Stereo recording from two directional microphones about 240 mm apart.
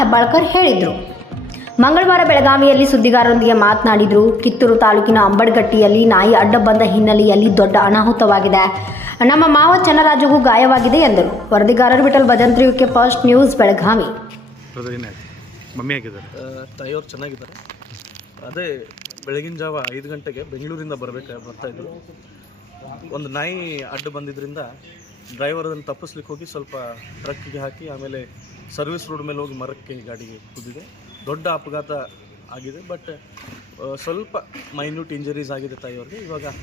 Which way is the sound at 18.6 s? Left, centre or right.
Centre.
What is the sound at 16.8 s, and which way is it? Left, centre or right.
Speech, left.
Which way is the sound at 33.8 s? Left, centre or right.
Centre.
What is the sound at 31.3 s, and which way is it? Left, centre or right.
Speech, centre.